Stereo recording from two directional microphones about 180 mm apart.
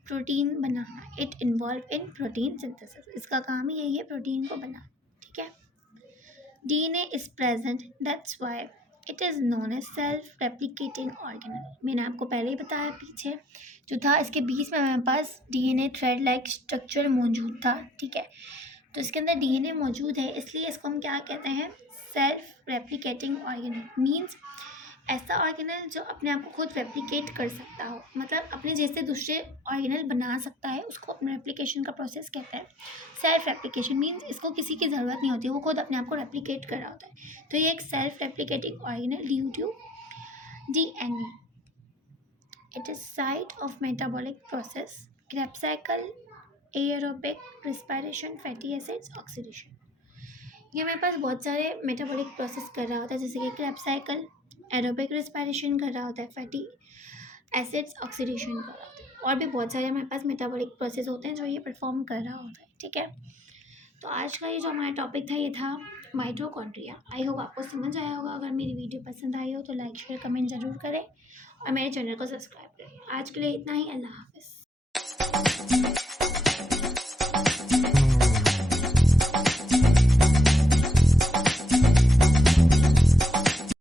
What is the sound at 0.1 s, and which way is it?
A woman's voice, 40° right (ahead or behind).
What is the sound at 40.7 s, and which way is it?
A child's voice, 40° right (ahead or behind).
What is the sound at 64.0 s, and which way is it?
A woman's voice, 40° right (ahead or behind).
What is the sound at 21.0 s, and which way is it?
A woman's voice, 45° right (ahead or behind).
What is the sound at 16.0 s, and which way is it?
A woman's voice, 80° right.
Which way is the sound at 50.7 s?
50° right (ahead or behind).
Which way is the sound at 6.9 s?
40° right (ahead or behind).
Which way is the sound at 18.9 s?
40° right (ahead or behind).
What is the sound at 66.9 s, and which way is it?
A woman's voice, 35° right (ahead or behind).